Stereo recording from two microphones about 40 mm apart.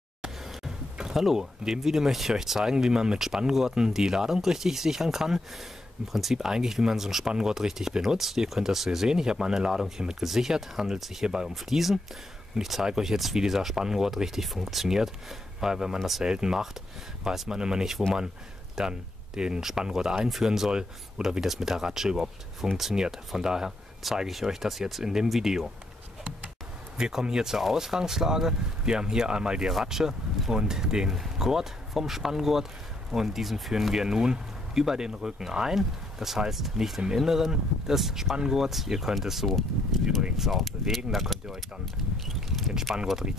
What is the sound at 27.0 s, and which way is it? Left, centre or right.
Speech, centre.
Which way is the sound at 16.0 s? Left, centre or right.
Centre.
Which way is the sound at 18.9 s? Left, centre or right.
Right.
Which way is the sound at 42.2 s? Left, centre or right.
Centre.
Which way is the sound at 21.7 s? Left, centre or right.
Centre.